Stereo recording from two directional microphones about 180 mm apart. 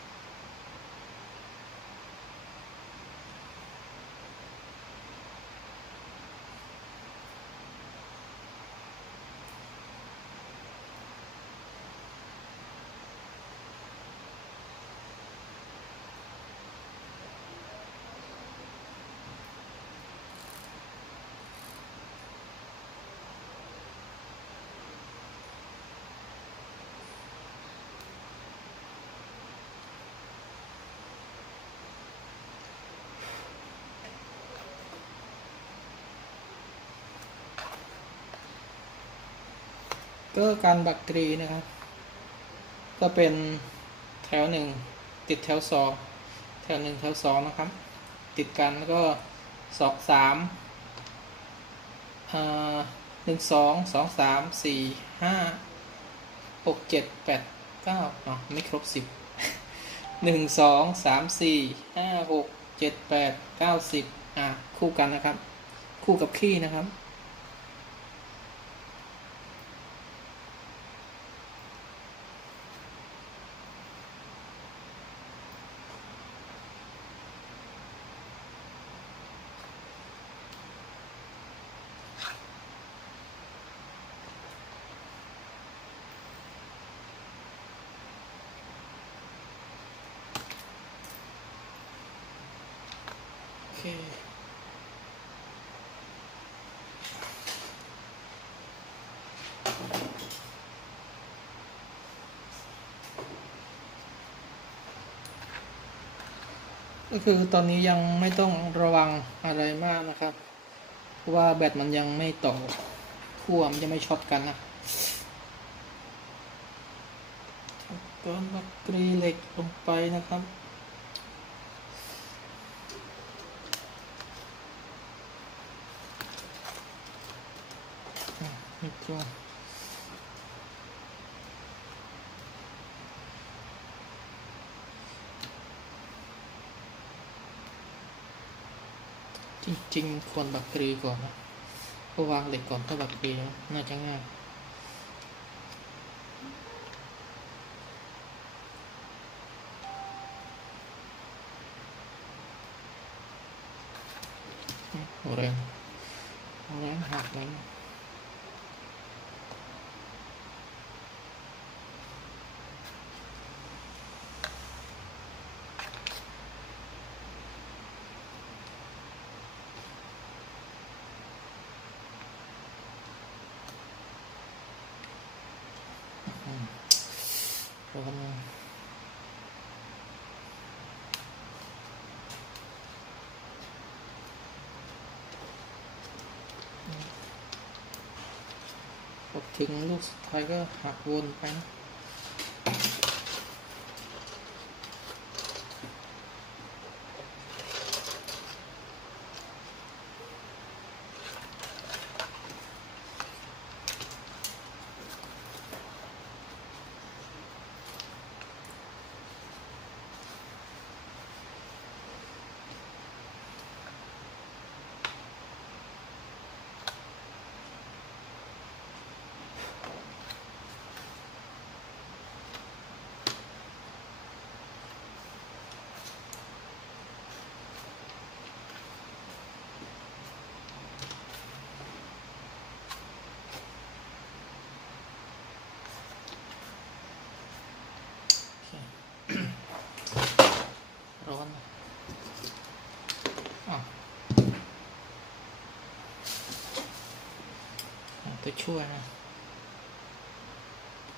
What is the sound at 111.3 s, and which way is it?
A woman's voice, 45° right (ahead or behind).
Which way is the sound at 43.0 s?
45° right (ahead or behind).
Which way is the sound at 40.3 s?
45° right (ahead or behind).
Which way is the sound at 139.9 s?
45° right (ahead or behind).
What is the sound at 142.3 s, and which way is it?
Speech, 45° right (ahead or behind).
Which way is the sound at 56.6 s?
40° right (ahead or behind).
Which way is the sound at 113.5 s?
40° right (ahead or behind).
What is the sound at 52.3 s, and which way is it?
Speech, 40° right (ahead or behind).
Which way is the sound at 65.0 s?
45° right (ahead or behind).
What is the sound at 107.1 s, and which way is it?
A woman's voice, 50° right (ahead or behind).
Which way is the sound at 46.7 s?
40° right (ahead or behind).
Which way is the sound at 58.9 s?
45° right (ahead or behind).